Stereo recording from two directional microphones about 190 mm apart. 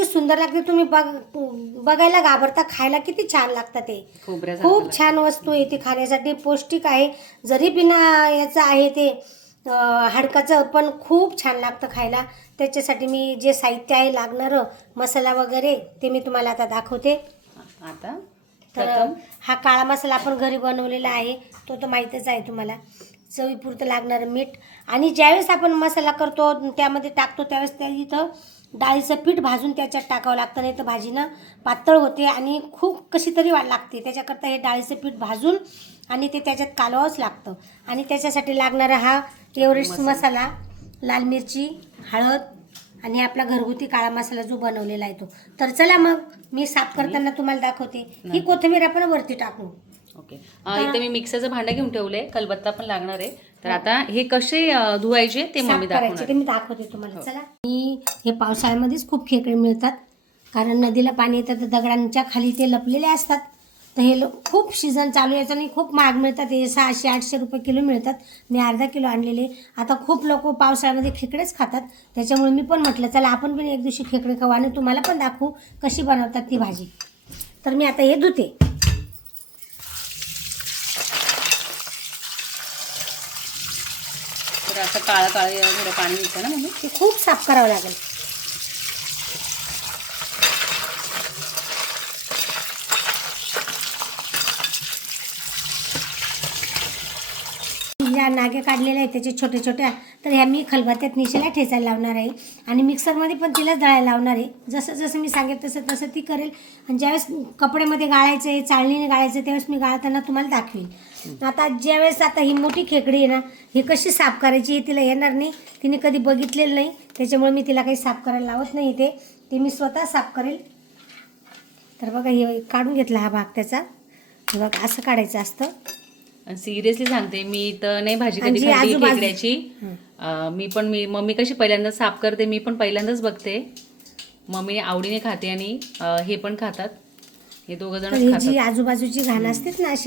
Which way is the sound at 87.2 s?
50° right (ahead or behind).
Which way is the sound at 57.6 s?
55° right (ahead or behind).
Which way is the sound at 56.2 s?
30° right (ahead or behind).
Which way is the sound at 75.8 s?
40° right (ahead or behind).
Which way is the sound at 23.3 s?
45° right (ahead or behind).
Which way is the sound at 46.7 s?
50° right (ahead or behind).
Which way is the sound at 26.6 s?
30° right (ahead or behind).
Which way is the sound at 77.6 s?
60° right (ahead or behind).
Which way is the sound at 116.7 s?
60° right (ahead or behind).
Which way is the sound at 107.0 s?
45° right (ahead or behind).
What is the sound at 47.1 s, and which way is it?
Speech, 45° right (ahead or behind).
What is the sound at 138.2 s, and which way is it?
A woman's voice, 65° right (ahead or behind).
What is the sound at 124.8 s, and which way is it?
Speech, 55° right (ahead or behind).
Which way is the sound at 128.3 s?
60° right (ahead or behind).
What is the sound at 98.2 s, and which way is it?
A woman's voice, 55° right (ahead or behind).